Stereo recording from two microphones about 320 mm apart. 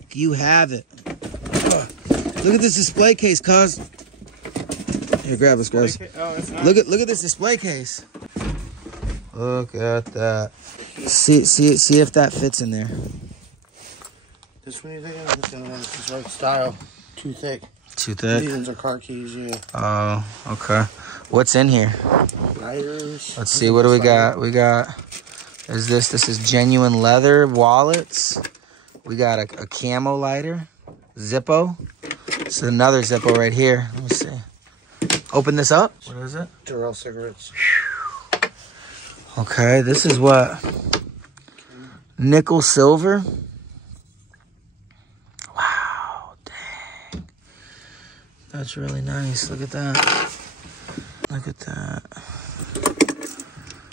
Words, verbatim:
You have it. Look at this display case, cuz. Here, grab this, guys. Oh, look at look at this display case. Look at that. See see see if that fits in there. This one you think it's in there? It's right style. Too thick. Too thick. These ones are car keys, yeah. Oh, okay. What's in here? Lighters. Let's see. What do we got? We got. Is this? This is genuine leather wallets. We got a, a camo lighter. Zippo. This is another Zippo right here. Let me see. Open this up. What is it? Durell cigarettes. Okay, this is what? Nickel silver. Wow, dang. That's really nice. Look at that. Look at that.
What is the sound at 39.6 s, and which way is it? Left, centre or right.
Speech, centre.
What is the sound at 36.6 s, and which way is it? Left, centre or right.
Speech, right.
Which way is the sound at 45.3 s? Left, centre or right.
Centre.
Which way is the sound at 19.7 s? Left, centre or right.
Centre.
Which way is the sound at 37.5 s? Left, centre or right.
Centre.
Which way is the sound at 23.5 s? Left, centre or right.
Centre.